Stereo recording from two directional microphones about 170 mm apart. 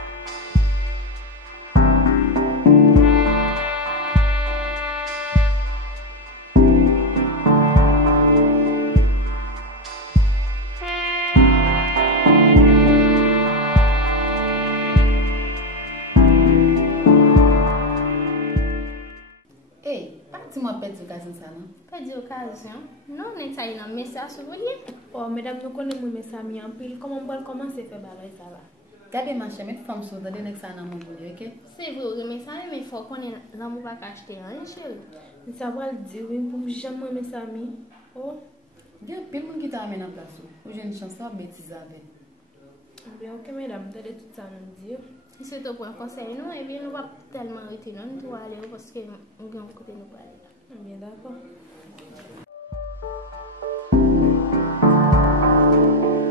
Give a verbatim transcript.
Perdu occasion. Non, on est allé dans le message souvenir. Oh, mesdames, nous connaissons mes amis en pile. Comment on va commencer à faire balayer ça là? Gardez ma chérie, femme sur donner next à mon boulot, ok? C'est vrai, mais ça, mais il faut qu'on ait l'amour pas acheter rien, chérie. Mais ça va le dire, oui, pour jamais mes amis. Oh, bien, pile monde qui t'amène en place. Ou j'ai une chance à bêtise avec. Bien, ok, mesdames, vous allez tout ça nous dire. Si c'est pour un conseil, non, et bien, nous va tellement arrêter, non, nous allons aller parce que nous allons côté nous parler. Bien, d'accord.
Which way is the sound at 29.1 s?
15° right (ahead or behind).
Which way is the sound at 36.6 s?
5° left (ahead or behind).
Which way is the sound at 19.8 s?
15° right (ahead or behind).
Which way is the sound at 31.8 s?
25° left (ahead or behind).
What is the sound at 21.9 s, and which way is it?
A woman's voice, 15° left (ahead or behind).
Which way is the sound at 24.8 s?
5° left (ahead or behind).